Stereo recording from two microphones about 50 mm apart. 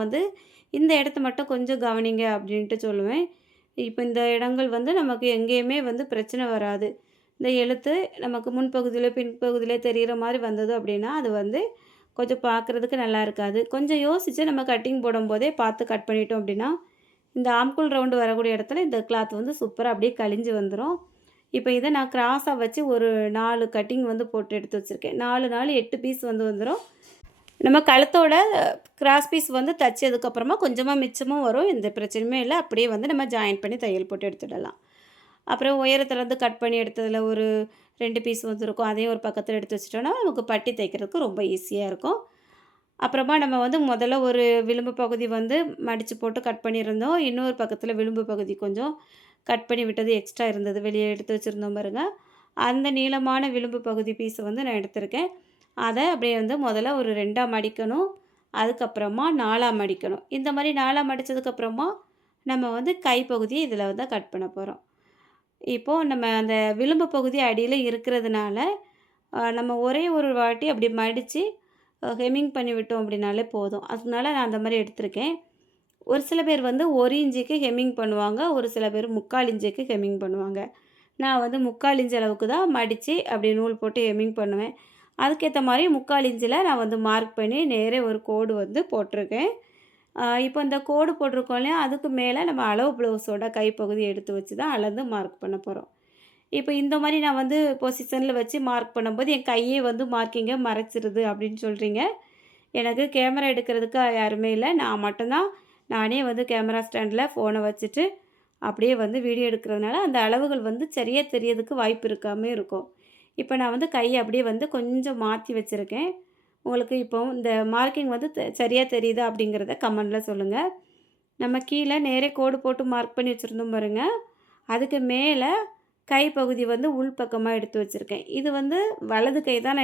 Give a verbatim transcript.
வந்து இந்த இடத்த மட்டும் கொஞ்சம் கவனிங்க அப்படின்ட்டு சொல்லுவேன். இப்போ இந்த இடங்கள் வந்து நமக்கு எங்கேயுமே வந்து பிரச்சனை வராது. இந்த எழுத்து நமக்கு முன்பகுதியில் பின்பகுதியில் தெரிகிற மாதிரி வந்தது அப்படின்னா அது வந்து கொஞ்சம் பார்க்குறதுக்கு நல்லா இருக்காது. கொஞ்சம் யோசித்து நம்ம கட்டிங் போடும்போதே பார்த்து கட் பண்ணிட்டோம் அப்படின்னா இந்த ஆம்கூல் ரவுண்டு வரக்கூடிய இடத்துல இந்த கிளாத் வந்து சூப்பராக அப்படியே கழிஞ்சு வந்துடும். இப்போ இதை நான் கிராஸாக வச்சு ஒரு நாலு கட்டிங் வந்து போட்டு எடுத்து வச்சுருக்கேன். நாலு நாலு எட்டு பீஸ் வந்து வந்துடும். நம்ம கழுத்தோட கிராஸ் பீஸ் வந்து தைச்சதுக்கப்புறமா கொஞ்சமாக மிச்சமும் வரும். எந்த பிரச்சனையுமே இல்லை. அப்படியே வந்து நம்ம ஜாயின் பண்ணி தையல் போட்டு எடுத்துடலாம். அப்புறம் உயரத்தில் வந்து கட் பண்ணி எடுத்ததில் ஒரு ரெண்டு பீஸ் வந்துருக்கும். அதையும் ஒரு பக்கத்தில் எடுத்து வச்சிட்டோன்னா நமக்கு பட்டி தைக்கிறதுக்கு ரொம்ப ஈஸியாக இருக்கும். அப்புறமா நம்ம வந்து முதல்ல ஒரு விளிம்பு பகுதி வந்து மடித்து போட்டு கட் பண்ணியிருந்தோம். இன்னொரு பக்கத்தில் விளிம்பு பகுதி கொஞ்சம் கட் பண்ணி விட்டது எக்ஸ்ட்ரா இருந்தது, வெளியே எடுத்து வச்சுருந்தோம் பாருங்க. அந்த நீளமான விளிம்பு பகுதி பீஸை வந்து நான் எடுத்திருக்கேன். அதை அப்படியே வந்து முதல்ல ஒரு ரெண்டாக மடிக்கணும். அதுக்கப்புறமா நாலாக மடிக்கணும். இந்த மாதிரி நாலாக மடித்ததுக்கப்புறமா நம்ம வந்து கைப்பகுதியை இதில் வந்து கட் பண்ண போகிறோம். இப்போது நம்ம அந்த விளிம்பு பகுதி அடியில் இருக்கிறதுனால நம்ம ஒரே ஒரு வாட்டி அப்படி மடித்து ஹெம்மிங் பண்ணி விட்டோம் அப்படின்னாலே போதும். அதனால நான் அந்த மாதிரி எடுத்திருக்கேன். ஒரு சில பேர் வந்து ஒரு இன்ச்சுக்கு ஹெம்மிங் பண்ணுவாங்க, ஒரு சில பேர் முக்கால் இன்ச்சுக்கு ஹெம்மிங் பண்ணுவாங்க. நான் வந்து முக்கால் இன்ச்சு அளவுக்கு தான் மடித்து அப்படி நூல் போட்டு ஹெம்மிங் பண்ணுவேன். அதுக்கேற்ற மாதிரி முக்கால் இன்ச்சில் நான் வந்து மார்க் பண்ணி நேரே ஒரு கோடு வந்து போட்டிருக்கேன். இப்போ இந்த கோடு போட்டிருக்கோம் இல்லையா, அதுக்கு மேலே நம்ம அளவு ப்ளவுஸோட கைப்பகுதி எடுத்து வச்சு தான் அளந்து மார்க் பண்ண போகிறோம். இப்போ இந்த மாதிரி நான் வந்து பொசிஷனில் வச்சு மார்க் பண்ணும்போது என் கையே வந்து மார்க்கிங்கை மறைச்சிருது அப்படின்னு சொல்கிறீங்க. எனக்கு கேமரா எடுக்கிறதுக்கு யாருமே இல்லை, நான் மட்டும்தான். நானே வந்து கேமரா ஸ்டாண்டில் ஃபோனை வச்சுட்டு அப்படியே வந்து வீடியோ எடுக்கிறதுனால அந்த அளவுகள் வந்து சரியாக தெரியறதுக்கு வாய்ப்பு இருக்காமல் இருக்கும். இப்போ நான் வந்து கையை அப்படியே வந்து கொஞ்சம் மாற்றி வச்சுருக்கேன். உங்களுக்கு இப்போ இந்த மார்க்கிங் வந்து சரியாக தெரியுதா அப்படிங்கிறத கமெண்டில் சொல்லுங்கள். நம்ம கீழே நேரே கோடு போட்டு மார்க் பண்ணி வச்சுருந்தோம் பாருங்கள். அதுக்கு மேலே கைப்பகுதி வந்து உள் பக்கமாக எடுத்து வச்சுருக்கேன். இது வந்து வலது கை தான்.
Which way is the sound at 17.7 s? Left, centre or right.
Centre.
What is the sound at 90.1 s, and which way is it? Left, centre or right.
A woman's voice, left.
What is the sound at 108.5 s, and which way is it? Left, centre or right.
A woman's voice, left.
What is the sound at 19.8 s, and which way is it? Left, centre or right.
Speech, left.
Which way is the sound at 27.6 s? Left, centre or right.
Right.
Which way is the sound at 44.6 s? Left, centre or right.
Centre.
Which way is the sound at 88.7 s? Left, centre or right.
Centre.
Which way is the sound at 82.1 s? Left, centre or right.
Left.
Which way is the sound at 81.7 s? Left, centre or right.
Centre.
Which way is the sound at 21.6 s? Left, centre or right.
Left.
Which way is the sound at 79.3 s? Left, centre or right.
Centre.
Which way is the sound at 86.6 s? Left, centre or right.
Left.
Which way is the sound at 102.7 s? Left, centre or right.
Left.